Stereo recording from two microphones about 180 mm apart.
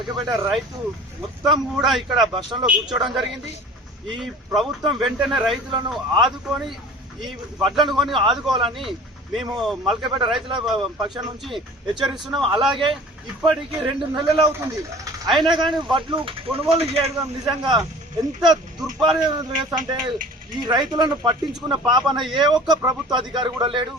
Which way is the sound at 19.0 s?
25° right (ahead or behind).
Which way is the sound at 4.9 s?
Centre (ahead or behind).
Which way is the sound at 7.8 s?
Centre (ahead or behind).